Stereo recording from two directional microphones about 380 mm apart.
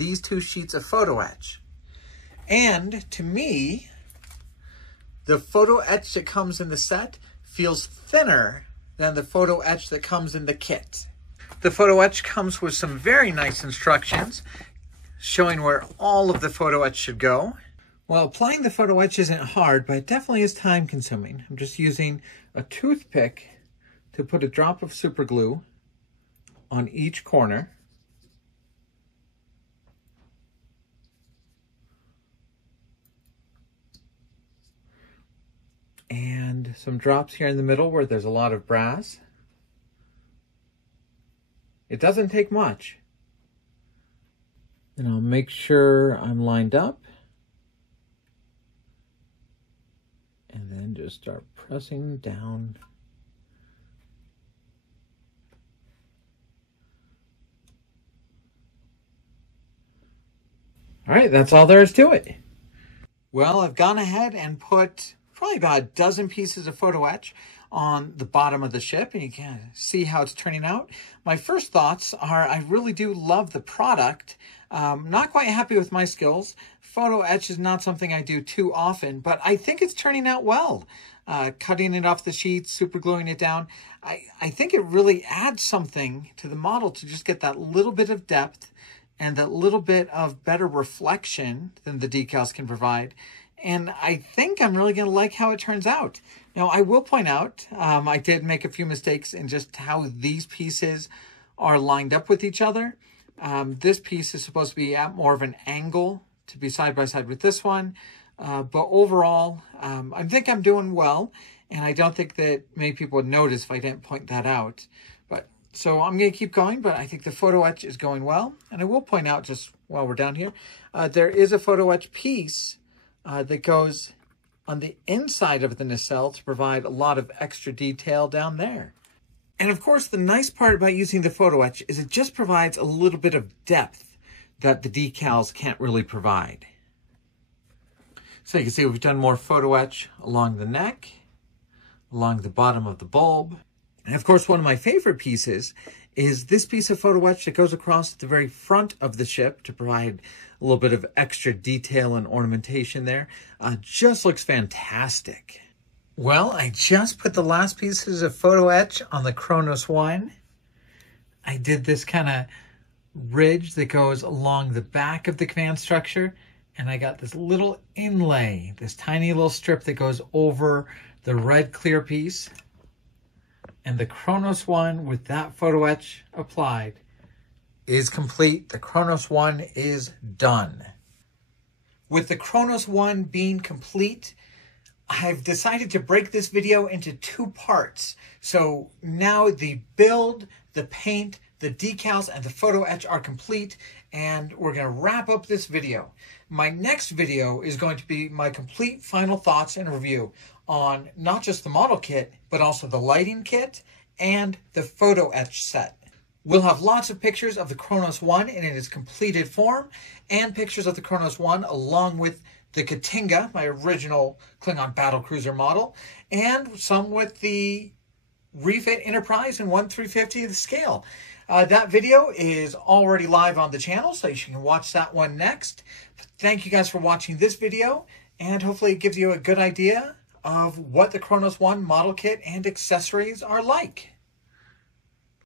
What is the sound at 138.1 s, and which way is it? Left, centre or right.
Speech, centre.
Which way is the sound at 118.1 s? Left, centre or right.
Centre.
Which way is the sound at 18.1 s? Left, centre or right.
Centre.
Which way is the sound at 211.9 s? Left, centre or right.
Centre.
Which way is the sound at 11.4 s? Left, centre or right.
Centre.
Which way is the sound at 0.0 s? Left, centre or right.
Centre.